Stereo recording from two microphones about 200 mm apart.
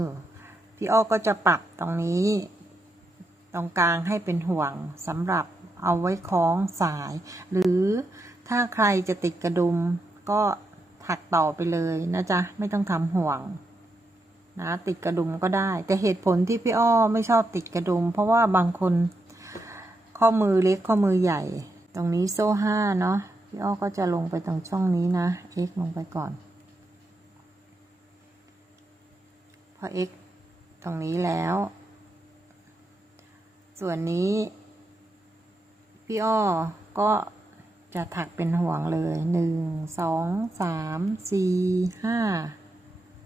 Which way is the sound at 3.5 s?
10° right (ahead or behind).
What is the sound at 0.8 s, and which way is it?
A woman's voice, 15° right (ahead or behind).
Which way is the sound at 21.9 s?
15° right (ahead or behind).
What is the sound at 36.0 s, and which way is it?
Speech, 15° right (ahead or behind).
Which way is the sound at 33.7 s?
15° right (ahead or behind).